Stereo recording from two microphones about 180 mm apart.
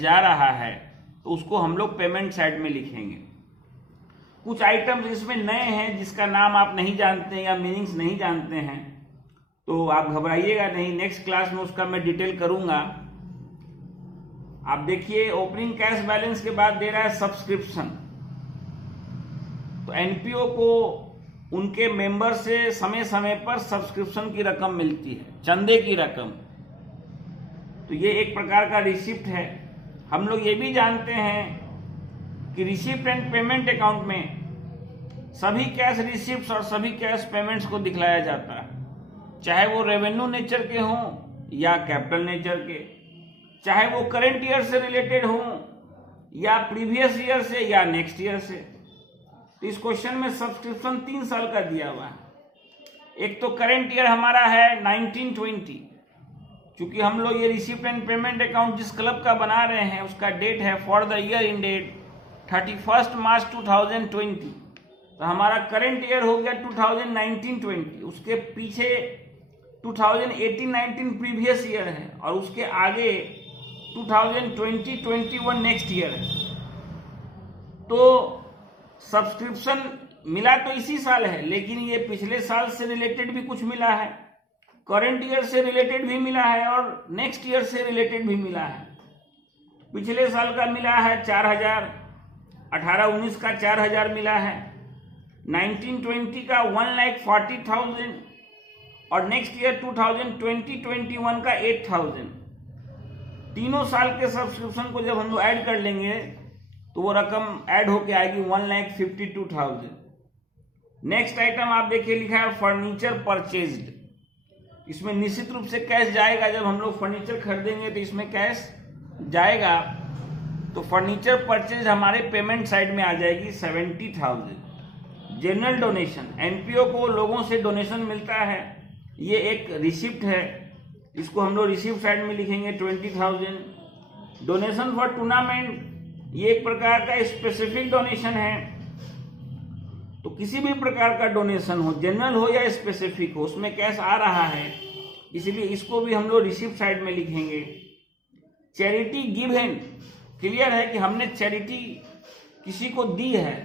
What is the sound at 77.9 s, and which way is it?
A man's voice, 15° right (ahead or behind).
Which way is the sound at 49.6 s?
15° right (ahead or behind).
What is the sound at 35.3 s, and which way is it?
A man's voice, 20° right (ahead or behind).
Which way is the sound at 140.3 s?
15° right (ahead or behind).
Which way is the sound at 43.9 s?
20° right (ahead or behind).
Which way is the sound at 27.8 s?
15° right (ahead or behind).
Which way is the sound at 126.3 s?
15° right (ahead or behind).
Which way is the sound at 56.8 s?
20° right (ahead or behind).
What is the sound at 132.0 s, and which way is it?
A man's voice, 15° right (ahead or behind).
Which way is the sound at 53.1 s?
20° right (ahead or behind).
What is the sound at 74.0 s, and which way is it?
A man's voice, 20° right (ahead or behind).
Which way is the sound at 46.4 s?
20° right (ahead or behind).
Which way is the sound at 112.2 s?
10° right (ahead or behind).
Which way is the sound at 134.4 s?
10° right (ahead or behind).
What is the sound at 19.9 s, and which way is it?
A man's voice, 20° right (ahead or behind).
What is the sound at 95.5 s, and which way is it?
A man's voice, 10° right (ahead or behind).